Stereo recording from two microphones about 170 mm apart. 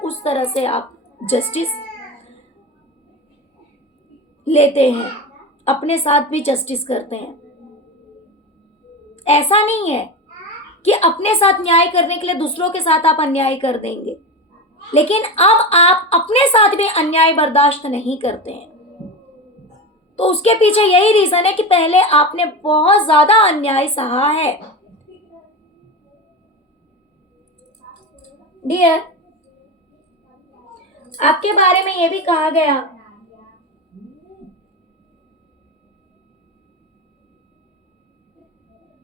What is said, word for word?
उस तरह से आप जस्टिस लेते हैं, अपने साथ भी जस्टिस करते हैं। ऐसा नहीं है कि अपने साथ न्याय करने के लिए दूसरों के साथ आप अन्याय कर देंगे, लेकिन अब आप अपने साथ भी अन्याय बर्दाश्त नहीं करते हैं। तो उसके पीछे यही रीजन है कि पहले आपने बहुत ज्यादा अन्याय सहा है। डियर, आपके बारे में यह भी कहा गया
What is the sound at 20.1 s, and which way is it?
A woman's voice, 35° left (ahead or behind).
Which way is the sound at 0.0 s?
35° left (ahead or behind).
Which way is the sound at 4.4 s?
40° left (ahead or behind).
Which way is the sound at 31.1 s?
40° left (ahead or behind).